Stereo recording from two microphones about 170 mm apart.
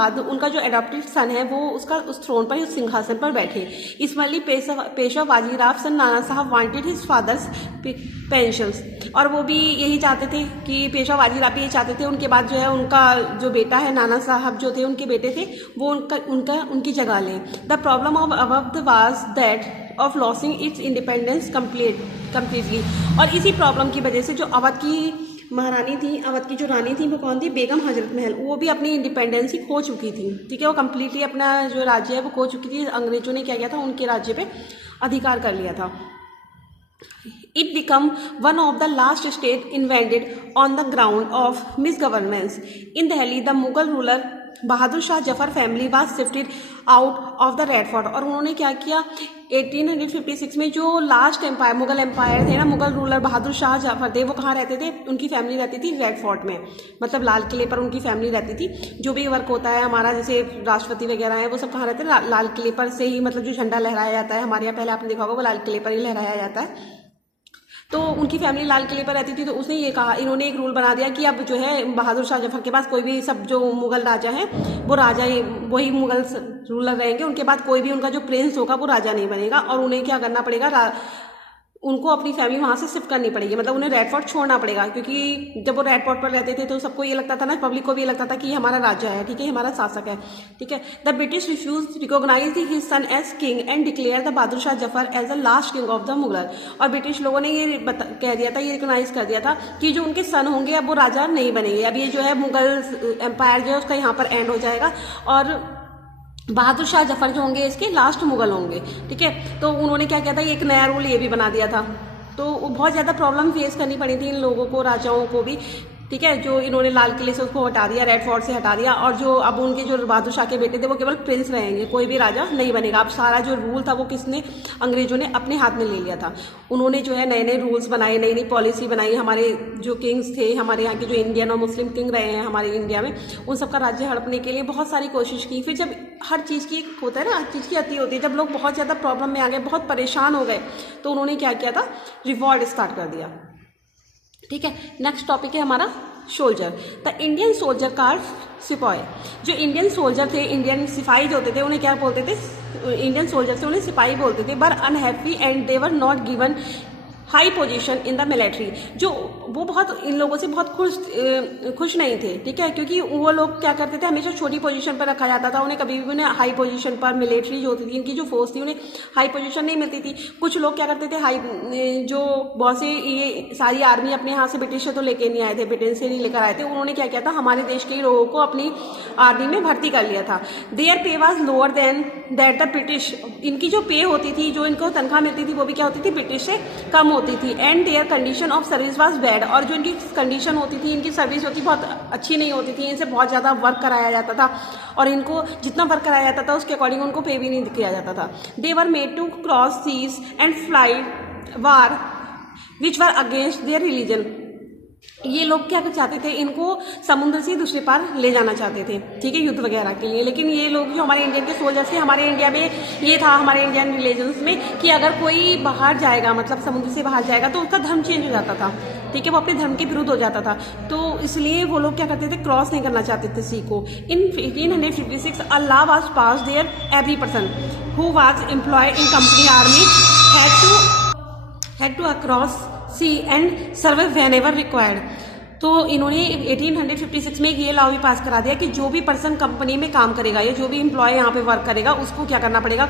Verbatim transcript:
बाद उनका जो एडॉप्टेड सन है वो उसका उस थ्रोन पर, उस सिंहासन पर बैठे। इस्माइली पेशवा बाजीराव सन नाना साहब वांटेड हिज फादर्स पेंशंस, और वो भी यही चाहते थे कि पेशवा बाजीराव भी ये चाहते थे उनके बाद जो है उनका जो बेटा है नाना साहब जो थे उनके बेटे थे वो उनका उनका उनकी जगह लें। The problem of Awadh was that of losing it's independence complete completely, और इसी प्रॉब्लम की वजह से जो अवध की महारानी थी, अवध की जो रानी थी वो कौन थी, बेगम हजरत महल, वो भी अपनी इंडिपेंडेंस ही खो चुकी थी। ठीक है, वो कम्प्लीटली अपना जो राज्य है वो खो चुकी थी। अंग्रेजों ने क्या किया था, उनके राज्य पे अधिकार कर लिया था। It became one of the last state invaded on the ground of misgovernance. In Delhi, the Mughal ruler Bahadur Shah Zafar family was shifted out of the red fort, और उन्होंने क्या किया अठारह सौ छप्पन में जो लास्ट एम्पायर मुगल एम्पायर थे ना, मुगल रूलर बहादुर शाह जफर थे, वो कहाँ रहते थे, उनकी फैमिली रहती थी रेड फोर्ट में, मतलब लाल किले पर उनकी फैमिली रहती थी। जो भी वर्क होता है हमारा, जैसे राष्ट्रपति वगैरह है वो सब कहाँ रहते हैं, लाल किले पर से ही, मतलब जो झंडा लहराया जाता है हमारे यहाँ, पहले आपने देखा होगा वो लाल किले पर ही लहराया जाता है। तो उनकी फैमिली लाल किले पर रहती थी, तो उसने ये कहा, इन्होंने एक रूल बना दिया कि अब जो है बहादुर शाह जफर के पास कोई भी, सब जो मुगल राजा हैं वो राजा ही, वही मुगल रूलर रहेंगे, उनके बाद कोई भी उनका जो प्रिंस होगा वो राजा नहीं बनेगा, और उन्हें क्या करना पड़ेगा, उनको अपनी फैमिली वहाँ से शिफ्ट करनी पड़ेगी, मतलब उन्हें रेड फोर्ट छोड़ना पड़ेगा। क्योंकि जब वो रेड फोर्ट पर रहते थे तो सबको ये लगता था ना, पब्लिक को भी ये लगता था कि ये हमारा राजा है, ठीक है, हमारा शासक है, ठीक है। The British refuse recognise his son as king and declare the Bahadur Shah Zafar as the last king of the Mughal, और ब्रिटिश लोगों ने ये कह दिया था, ये रिकॉग्नाइज कर दिया था कि जो उनके सन होंगे अब वो राजा नहीं बनेंगे, अब ये जो है मुगल एम्पायर जो है उसका यहाँ पर एंड हो जाएगा, और बहादुर शाह जफर जो होंगे इसके लास्ट मुगल होंगे, ठीक है। तो उन्होंने क्या किया था, एक नया रूल ये भी बना दिया था। तो बहुत ज़्यादा प्रॉब्लम फेस करनी पड़ी थी इन लोगों को, राजाओं को भी, ठीक है, जो इन्होंने लाल किले से उसको हटा दिया, रेड फोर्ट से हटा दिया, और जो अब उनके जो बहादुर शाह के बेटे थे वो केवल प्रिंस रहेंगे, कोई भी राजा नहीं बनेगा। अब सारा जो रूल था वो किसने, अंग्रेजों ने अपने हाथ में ले लिया था। उन्होंने जो है नए नए रूल्स बनाए, नई नई पॉलिसी बनाई। हमारे जो किंग्स थे, हमारे यहाँ के जो इंडियन और मुस्लिम किंग रहे हैं हमारे इंडिया में, उन सबका राज्य हड़पने के लिए बहुत सारी कोशिश की। फिर जब हर चीज़ की होता है ना, हर चीज़ की अति होती है, जब लोग बहुत ज़्यादा प्रॉब्लम में आ गए, बहुत परेशान हो गए, तो उन्होंने क्या किया था, रिवॉल्ट स्टार्ट कर दिया, ठीक है। नेक्स्ट टॉपिक है हमारा soldier, the Indian soldier card सिपाही। जो इंडियन सोल्जर थे, इंडियन सिपाही जो होते थे, उन्हें क्या बोलते थे, इंडियन सोल्जर से उन्हें सिपाही बोलते थे। But unhappy and they were not given high position in the military. जो वो बहुत इन लोगों से बहुत खुश खुश नहीं थे, ठीक है, क्योंकि वो लोग क्या करते थे, हमेशा छोटी पोजीशन पर रखा जाता था, उन्हें कभी भी उन्हें हाई पोजीशन पर, मिलिट्री जो होती थी, इनकी जो फोर्स थी, उन्हें हाई पोजीशन नहीं मिलती थी। कुछ लोग क्या करते थे, हाई जो बहुत से ये सारी आर्मी अपने यहाँ से ब्रिटिश से तो लेके नहीं आए थे, ब्रिटेन से नहीं लेकर आए थे, उन्होंने क्या किया था, हमारे देश के लोगों को अपनी आर्मी में भर्ती कर लिया था। देयर पे was lower than that the British. इनकी जो पे होती थी, जो इनको तनख्वाह मिलती थी, वो भी क्या होती थी, ब्रिटिश से कम होती थी। And there condition of service was bad, और जो इनकी कंडीशन होती थी, इनकी सर्विस होती बहुत अच्छी नहीं होती थी, इनसे बहुत ज़्यादा वर्क कराया जाता था, और इनको जितना वर्क कराया जाता था उसके अकॉर्डिंग उनको पे भी नहीं किया जाता था। दे were made to cross seize and fly war which were against their religion. ये लोग क्या चाहते थे, इनको समुद्र से दूसरे पार ले जाना चाहते थे, ठीक है, युद्ध वगैरह के लिए। लेकिन ये लोग जो हमारे इंडियन के सोल्जर्स थे, हमारे इंडिया में ये था, हमारे इंडियन रिलीजन्स में, कि अगर कोई बाहर जाएगा, मतलब समुद्र से बाहर जाएगा, तो उसका धर्म चेंज हो जाता था, ठीक है, वो अपने धर्म के विरुद्ध हो जाता था। तो इसलिए वो लोग क्या करते थे, क्रॉस नहीं करना चाहते थे सी को। In eighteen fifty six a law was pass there every person who was employed in company army had to had to cross C and survey when ever required. तो इन्होंने अठारह सौ छप्पन में ये लॉ भी पास करा दिया कि जो भी पर्सन कंपनी में काम करेगा, या जो भी एम्प्लॉय यहाँ पे वर्क करेगा, उसको क्या करना पड़ेगा,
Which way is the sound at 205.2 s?
30° right (ahead or behind).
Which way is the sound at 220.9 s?
30° right (ahead or behind).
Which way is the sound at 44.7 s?
30° right (ahead or behind).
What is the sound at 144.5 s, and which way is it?
A woman's voice, 30° right (ahead or behind).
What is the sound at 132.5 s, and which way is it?
A woman's voice, 30° right (ahead or behind).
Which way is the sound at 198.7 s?
30° right (ahead or behind).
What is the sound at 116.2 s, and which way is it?
A woman's voice, 30° right (ahead or behind).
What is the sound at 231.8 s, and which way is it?
A woman's voice, 30° right (ahead or behind).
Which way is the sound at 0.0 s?
30° right (ahead or behind).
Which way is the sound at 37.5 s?
30° right (ahead or behind).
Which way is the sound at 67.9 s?
30° right (ahead or behind).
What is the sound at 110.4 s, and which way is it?
A woman's voice, 30° right (ahead or behind).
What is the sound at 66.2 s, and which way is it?
A woman's voice, 30° right (ahead or behind).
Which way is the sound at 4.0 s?
30° right (ahead or behind).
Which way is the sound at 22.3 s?
30° right (ahead or behind).